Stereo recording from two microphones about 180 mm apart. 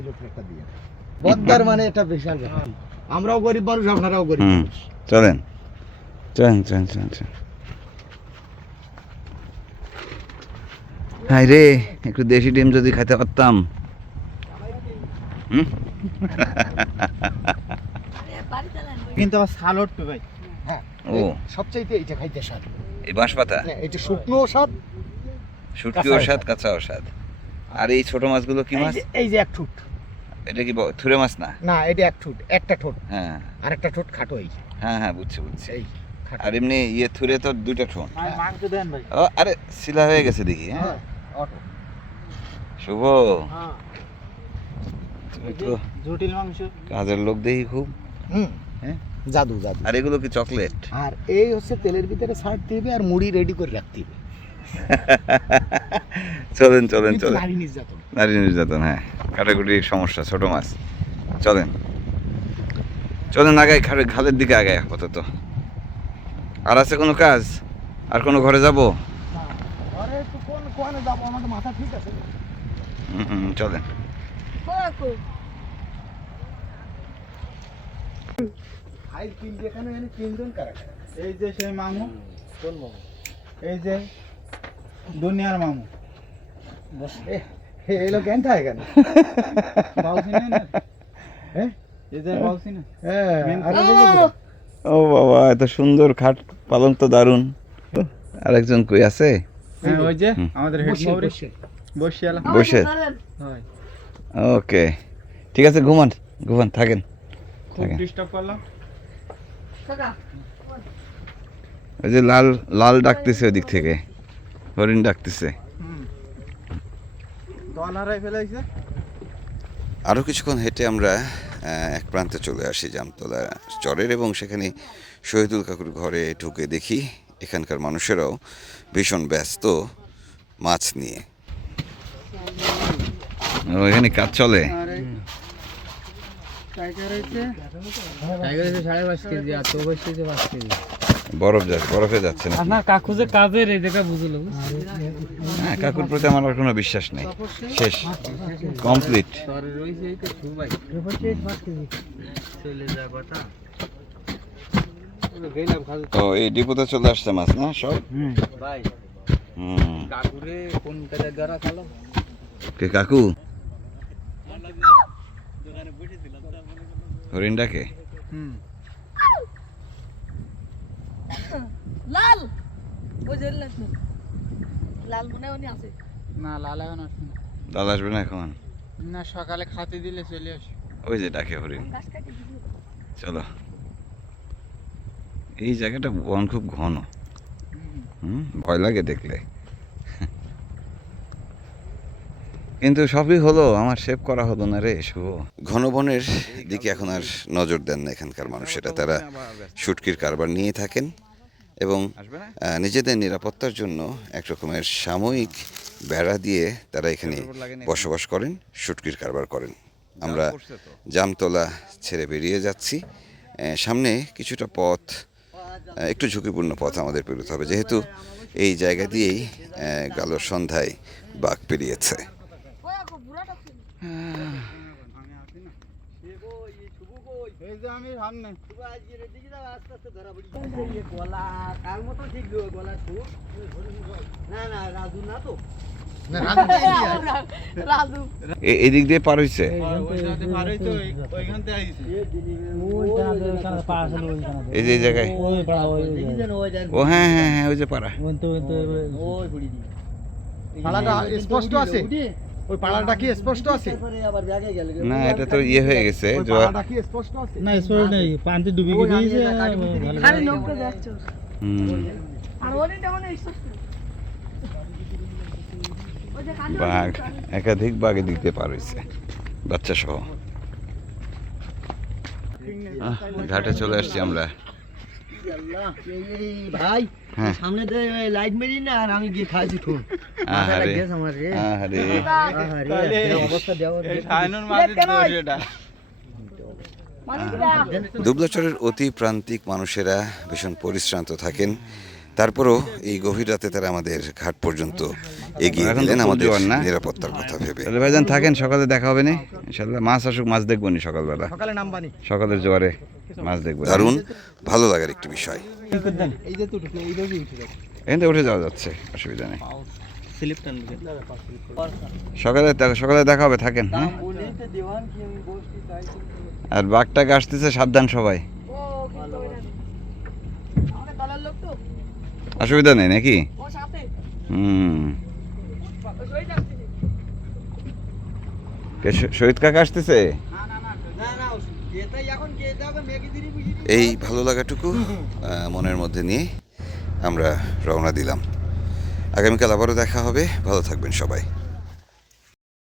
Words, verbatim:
বদ্দার মানে এটা বিশাল ব্যাপার। আমরাও গরিব মানুষ, আপনারাও গরিব মানুষ। চলেন চলেন চলেন চলেন চলেন। হাই রে, একটু দেশি ডিম যদি খাইতে পারতাম। কিন্তু আবার ছাল উঠবে ভাই। হ্যাঁ, ও সবচাইতে এইটা খাইতে স্বাদ, এই বাঁশ পাতা। এটা শুকনো স্বাদ, শুটকিও স্বাদ, কাঁচাও স্বাদ। আর এই ছোট মাছগুলো কি মাছ? এই যে এক ঠুট। এটা কি থুরে মাছ না? না, এটা এক ঠুট, একটা ঠোঁট। হ্যাঁ, আর একটা ঠোঁট খাটো। এই হ্যাঁ হ্যাঁ বুঝছি বুঝছি। এই আর এমনি ইয়ে থুরে তো দুইটা ঠোঁট। মাংস দেন ভাই। ও আরে শিলা হয়ে গেছে দেখি। হ্যাঁ অটো শুভ। হ্যাঁ তুমি তো জটিল মাংস কাজের লোক দেখি খুব। হুম হ্যাঁ, জাদু জাদু। আর এগুলো কি চকলেট? আর এই হচ্ছে তেলের ভিতরে ছাড়তে হবে আর মুড়ি রেডি করে রাখতে হবে। চলেন চলেন চলেন। নারী নির্যাতন, নারী নির্যাতন। হ্যাঁ, কাটাকুটির সমস্যা, ছোট মাছ। চলেন চলেন আগাই, খালের দিকে আগাই আপাতত। আর আছে কোনো কাজ? আর কোনো ঘরে যাব? হুম হুম চলেন। এই যে সেই মামু, কোন মামু? এই যে দুনিয়ার মামু। এলো কেন থাকে কেন? ও বাবা, এত সুন্দর খাট পালং তো দারুন। আরেকজন কই আছে? ওই যে আমাদের হেডমাউরি বসে বসে। ওকে ঠিক আছে, ঘুমান ঘুমান, থাকেন থাকেন। ডিস্টার্ব করলাম। ওই যে লাল লাল ডাকতেছে ওদিক থেকে, হরিণ ডাকতেছে। আরও কিছুক্ষণ হেঁটে আমরা এক প্রান্তে চলে আসি জামতলা চরের, এবং সেখানে শহীদুল কাকুর ঘরে ঢুকে দেখি এখানকার মানুষেরাও ভীষণ ব্যস্ত মাছ নিয়ে। এখানে কাজ চলে। বরফ যাচ্ছে, বরফে যাচ্ছে না। কাকু যে কাজের এই জায়গা বুঝলো। হ্যাঁ, কাকুর প্রতি আমার আর কোনো বিশ্বাস নেই। শেষ, কমপ্লিট। ও এই ডিপোতে চলে আসছে মাছ না সব? হুম, কে কাকু? হরিণ ডাকে। হুম, লাল বুঝেল না? লাল মনে হয় আছে না? লাল এখন আসবে না। লাল আসবে না এখন? না, সকালে খাতে দিলে চলে আসে। ওই যে ডাকে হরিণ। চলো। এই জায়গাটা বন খুব ঘন, হুম ভয় লাগে দেখলে, কিন্তু সবই হলো, আমার সেভ করা হলো না রে শুভ। ঘন বনের দিকে এখন আর নজর দেন না এখানকার মানুষেরা, তারা শুটকির কারবার নিয়ে থাকেন এবং নিজেদের নিরাপত্তার জন্য একরকমের সাময়িক বেড়া দিয়ে তারা এখানে বসবাস করেন, শুটকির কারবার করেন। আমরা জামতলা ছেড়ে বেরিয়ে যাচ্ছি, সামনে কিছুটা পথ একটু ঝুঁকিপূর্ণ পথ আমাদের পেরোতে হবে, যেহেতু এই জায়গা দিয়েই গেল সন্ধ্যায় বাঘ পেরিয়েছে। এদিক দিয়ে পার হইছে, এই যে জায়গায়, ও হ্যাঁ হ্যাঁ হ্যাঁ ওই যে পাড়া স্পষ্ট আছে, ওই পাড়াটা কি স্পষ্ট আছে? না এটা তো ইয়ে হয়ে গেছে, পাড়াটা কি স্পষ্ট আছে? না স্পষ্ট নেই, পানিতে ডুবে গিয়েছে খালি নৌকা যাচ্ছে। হুম আর ওইটা মানে স্পষ্ট বাঘ, একাধিক বাঘে দিতে পারছে বাচ্চা সহ। ঘাটে চলে আসছি আমরা। ভাই সামনে লাইট মেরি না, আর আমি গিয়ে খাইছি খুব দুবলাচরের অতি প্রান্তিক মানুষেরা ভীষণ পরিশ্রান্ত থাকেন, তারপরও এই গভীর রাতে তারা আমাদের ঘাট পর্যন্ত এগিয়ে দিলেন আমাদের নিরাপত্তার কথা ভেবে। ভাইজান থাকেন, সকালে দেখা হবে না ইনশাআল্লাহ। মাছ আসুক, মাছ দেখবো নি সকালবেলা, সকালে নামবানি, সকালের জোয়ারে মাছ দেখবো। দারুণ ভালো লাগার একটি বিষয়। এখান থেকে উঠে যাওয়া যাচ্ছে, অসুবিধা নেই। সকালে সকালে দেখা হবে, থাকেন। হ্যাঁ আর বাঘটাকে আসতেছে, সাবধান সবাই, অসুবিধা নেই নাকি? হুম শহীদ কাকা আসতেছে। এই ভালো লাগাটুকু মনের মধ্যে নিয়ে আমরা রওনা দিলাম। আগামীকাল আবারও দেখা হবে, ভালো থাকবেন সবাই।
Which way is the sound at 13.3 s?
25° right (ahead or behind).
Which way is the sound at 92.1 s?
50° right (ahead or behind).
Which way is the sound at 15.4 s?
Centre (ahead or behind).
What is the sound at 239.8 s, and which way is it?
Speech, 60° left (ahead or behind).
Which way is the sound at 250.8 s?
30° left (ahead or behind).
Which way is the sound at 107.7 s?
65° right (ahead or behind).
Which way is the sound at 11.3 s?
5° left (ahead or behind).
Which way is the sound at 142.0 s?
15° right (ahead or behind).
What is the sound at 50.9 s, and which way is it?
Speech, 40° left (ahead or behind).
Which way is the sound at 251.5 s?
35° left (ahead or behind).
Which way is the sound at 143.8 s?
75° right (ahead or behind).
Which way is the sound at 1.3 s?
65° right (ahead or behind).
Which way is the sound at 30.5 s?
5° right (ahead or behind).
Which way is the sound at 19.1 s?
50° left (ahead or behind).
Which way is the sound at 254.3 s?
35° right (ahead or behind).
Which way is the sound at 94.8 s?
10° left (ahead or behind).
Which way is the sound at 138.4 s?
70° right (ahead or behind).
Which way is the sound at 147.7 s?
15° right (ahead or behind).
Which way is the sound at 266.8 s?
10° left (ahead or behind).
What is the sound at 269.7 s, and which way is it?
Speech, centre (ahead or behind).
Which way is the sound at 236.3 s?
25° left (ahead or behind).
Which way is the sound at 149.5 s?
75° right (ahead or behind).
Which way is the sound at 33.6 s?
70° left (ahead or behind).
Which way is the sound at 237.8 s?
Centre (ahead or behind).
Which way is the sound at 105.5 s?
10° right (ahead or behind).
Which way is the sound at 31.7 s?
65° left (ahead or behind).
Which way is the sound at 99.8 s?
65° right (ahead or behind).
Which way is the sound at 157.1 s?
Centre (ahead or behind).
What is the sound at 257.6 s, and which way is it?
Speech, 65° right (ahead or behind).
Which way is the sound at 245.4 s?
45° right (ahead or behind).